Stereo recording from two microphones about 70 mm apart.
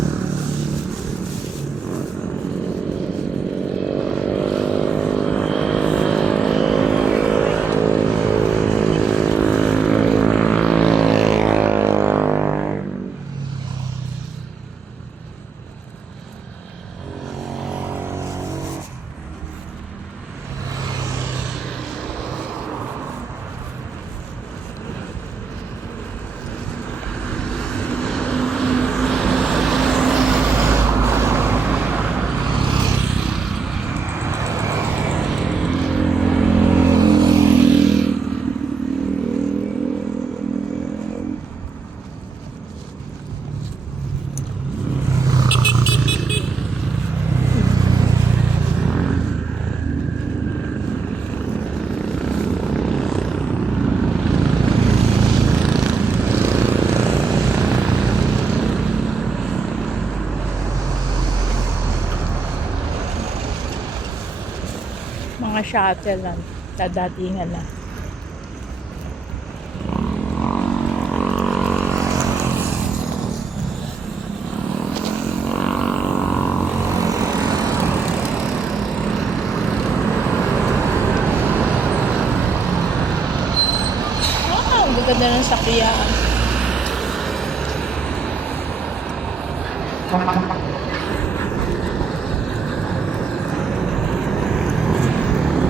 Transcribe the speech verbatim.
Mga shuttle lang, dadatingan na. Oh, ang gaganda ng sakyan.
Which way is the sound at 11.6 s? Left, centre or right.
Right.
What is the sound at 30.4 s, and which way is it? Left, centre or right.
Vehicle, right.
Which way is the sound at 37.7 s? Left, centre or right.
Centre.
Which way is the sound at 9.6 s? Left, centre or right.
Centre.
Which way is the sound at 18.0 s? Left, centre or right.
Right.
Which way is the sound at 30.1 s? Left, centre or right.
Centre.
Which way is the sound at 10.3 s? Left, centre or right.
Centre.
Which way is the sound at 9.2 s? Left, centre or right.
Left.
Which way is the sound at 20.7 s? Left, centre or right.
Right.